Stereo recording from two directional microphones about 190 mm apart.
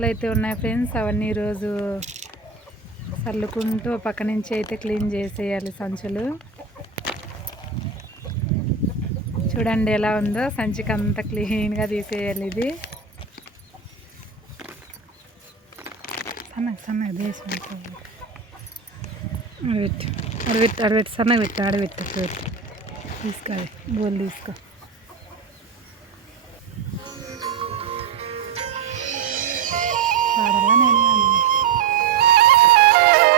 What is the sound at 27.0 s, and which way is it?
Music, 20° right (ahead or behind).